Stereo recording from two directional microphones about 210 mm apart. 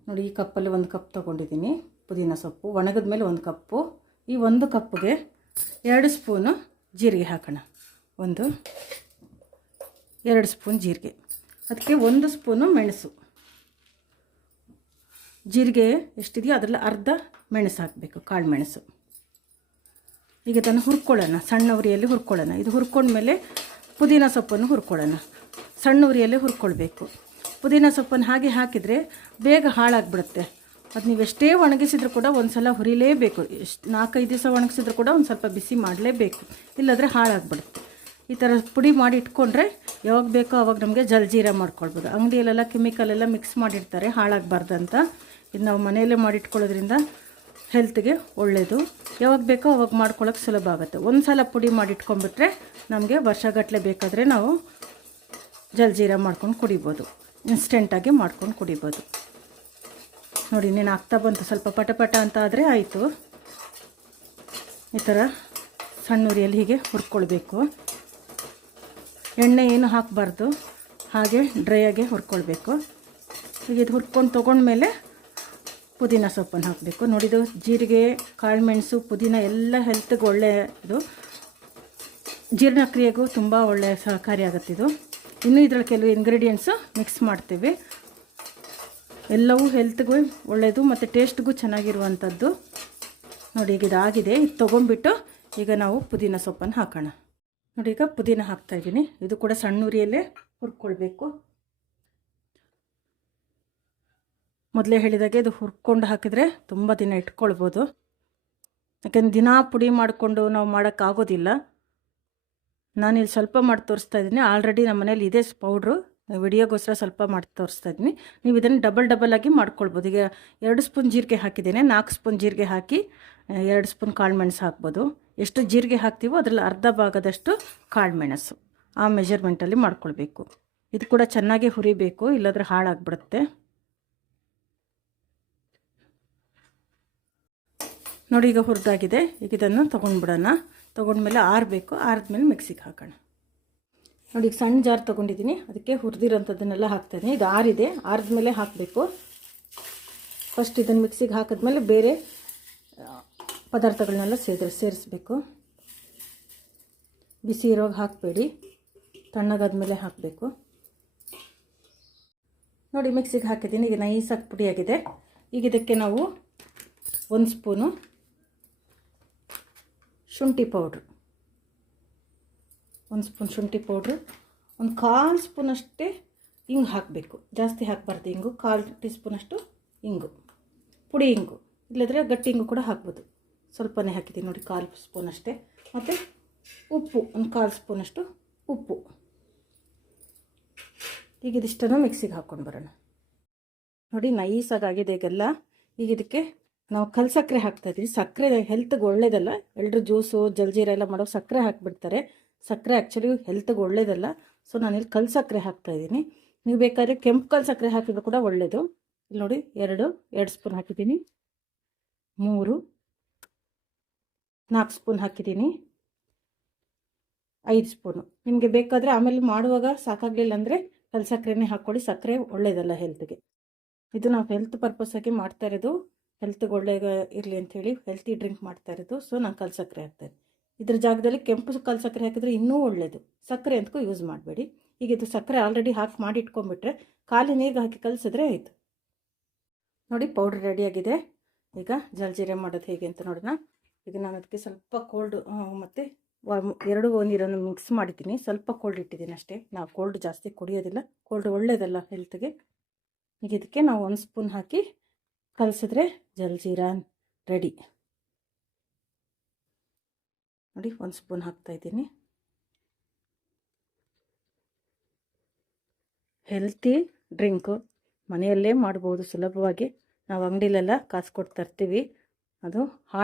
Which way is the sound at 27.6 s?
55° right (ahead or behind).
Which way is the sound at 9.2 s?
5° left (ahead or behind).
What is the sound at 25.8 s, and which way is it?
Speech, 55° right (ahead or behind).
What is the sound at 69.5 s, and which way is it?
Speech, 55° right (ahead or behind).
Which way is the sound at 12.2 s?
60° right (ahead or behind).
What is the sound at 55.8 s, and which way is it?
Speech, 55° right (ahead or behind).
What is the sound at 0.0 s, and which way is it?
Speech, 20° right (ahead or behind).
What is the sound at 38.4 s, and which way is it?
Speech, 55° right (ahead or behind).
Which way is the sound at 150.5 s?
20° right (ahead or behind).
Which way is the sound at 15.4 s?
50° right (ahead or behind).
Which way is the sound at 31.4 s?
55° right (ahead or behind).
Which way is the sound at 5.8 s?
50° right (ahead or behind).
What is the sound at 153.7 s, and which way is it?
Speech, 15° right (ahead or behind).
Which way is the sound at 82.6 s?
55° right (ahead or behind).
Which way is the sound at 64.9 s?
55° right (ahead or behind).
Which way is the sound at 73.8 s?
55° right (ahead or behind).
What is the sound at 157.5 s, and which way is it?
Speech, 20° right (ahead or behind).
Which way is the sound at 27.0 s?
50° right (ahead or behind).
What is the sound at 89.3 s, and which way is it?
Speech, 50° right (ahead or behind).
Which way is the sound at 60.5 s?
55° right (ahead or behind).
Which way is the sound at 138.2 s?
50° right (ahead or behind).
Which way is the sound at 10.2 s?
45° right (ahead or behind).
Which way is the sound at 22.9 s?
60° right (ahead or behind).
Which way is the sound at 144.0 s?
20° right (ahead or behind).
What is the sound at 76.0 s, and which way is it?
Speech, 55° right (ahead or behind).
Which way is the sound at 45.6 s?
55° right (ahead or behind).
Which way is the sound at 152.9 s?
15° right (ahead or behind).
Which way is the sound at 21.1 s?
55° right (ahead or behind).